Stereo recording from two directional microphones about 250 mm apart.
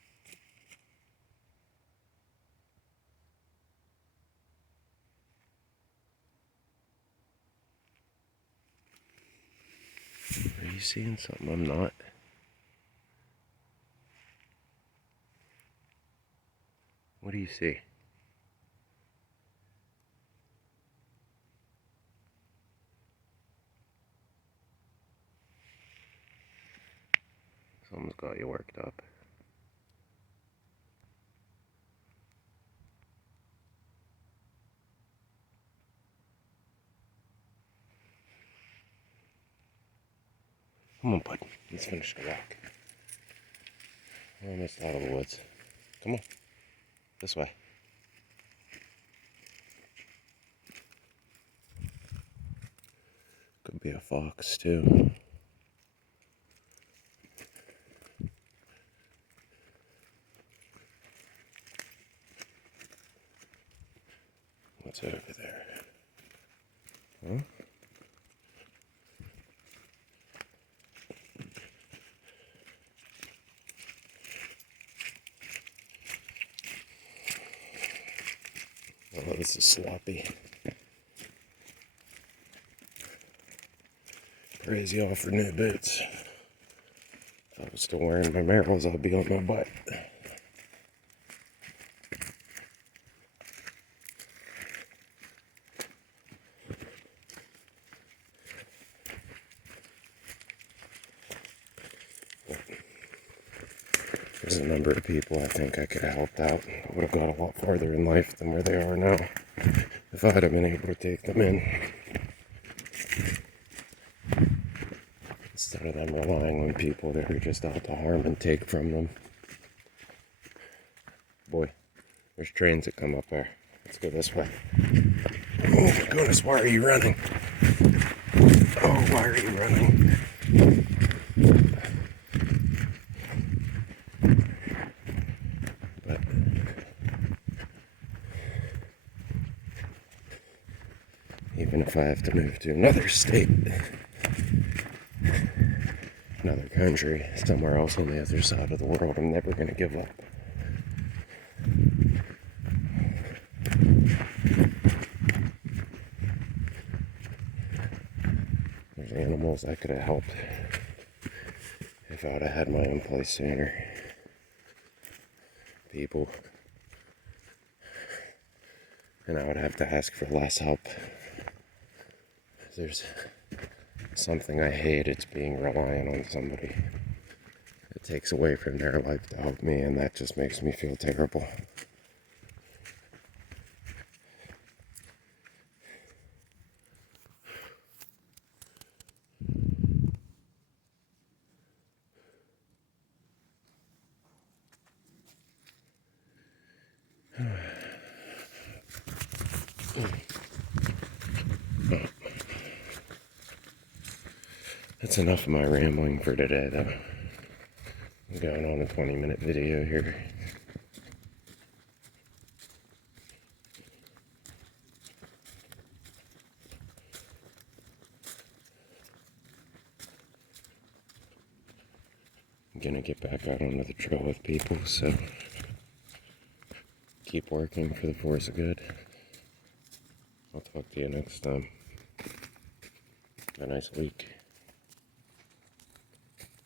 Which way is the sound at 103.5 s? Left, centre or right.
Right.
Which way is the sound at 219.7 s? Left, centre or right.
Right.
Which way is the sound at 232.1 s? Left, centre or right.
Right.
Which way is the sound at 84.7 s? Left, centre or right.
Left.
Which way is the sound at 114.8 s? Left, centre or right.
Right.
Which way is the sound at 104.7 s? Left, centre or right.
Left.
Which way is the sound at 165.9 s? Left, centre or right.
Left.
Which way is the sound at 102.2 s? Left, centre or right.
Right.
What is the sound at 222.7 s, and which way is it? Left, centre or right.
Speech, left.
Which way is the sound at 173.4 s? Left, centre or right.
Right.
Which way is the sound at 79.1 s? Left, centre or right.
Left.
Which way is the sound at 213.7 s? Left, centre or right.
Right.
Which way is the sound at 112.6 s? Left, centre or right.
Right.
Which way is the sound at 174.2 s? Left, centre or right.
Left.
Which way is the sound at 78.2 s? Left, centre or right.
Right.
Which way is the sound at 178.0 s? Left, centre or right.
Left.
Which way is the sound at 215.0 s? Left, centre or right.
Right.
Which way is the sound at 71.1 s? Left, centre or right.
Right.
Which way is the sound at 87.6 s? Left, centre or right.
Left.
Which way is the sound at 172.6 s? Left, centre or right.
Left.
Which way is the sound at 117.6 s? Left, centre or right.
Left.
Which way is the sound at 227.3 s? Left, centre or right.
Left.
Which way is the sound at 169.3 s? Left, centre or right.
Left.